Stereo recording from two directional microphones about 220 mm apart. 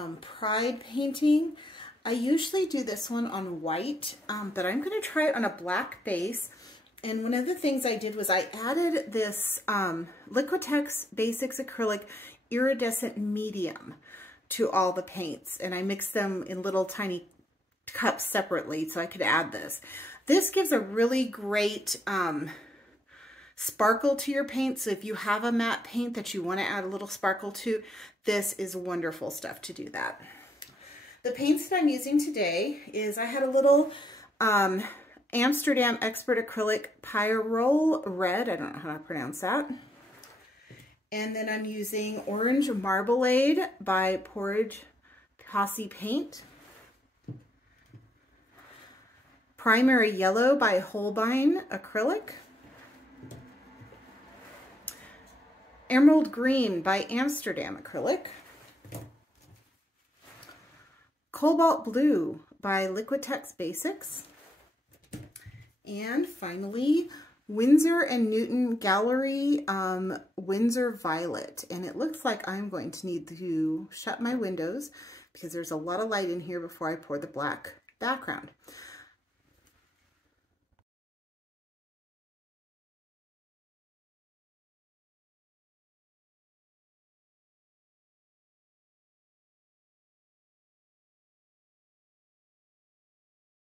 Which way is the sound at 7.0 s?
25° left (ahead or behind).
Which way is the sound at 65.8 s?
45° left (ahead or behind).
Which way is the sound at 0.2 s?
20° left (ahead or behind).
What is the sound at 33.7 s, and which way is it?
Speech, 25° left (ahead or behind).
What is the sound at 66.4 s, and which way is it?
A woman's voice, 25° left (ahead or behind).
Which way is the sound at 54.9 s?
10° left (ahead or behind).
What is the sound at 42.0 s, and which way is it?
Speech, 30° left (ahead or behind).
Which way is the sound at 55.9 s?
5° left (ahead or behind).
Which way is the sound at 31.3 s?
45° left (ahead or behind).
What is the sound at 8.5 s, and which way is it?
A woman's voice, 15° left (ahead or behind).